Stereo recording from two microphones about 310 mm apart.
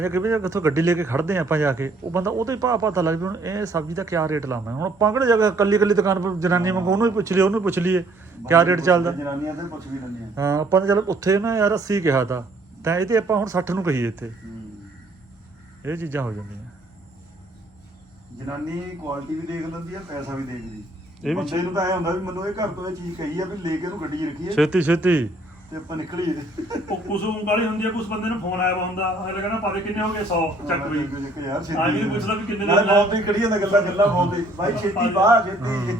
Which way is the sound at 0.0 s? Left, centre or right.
Centre.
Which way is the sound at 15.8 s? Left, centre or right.
Centre.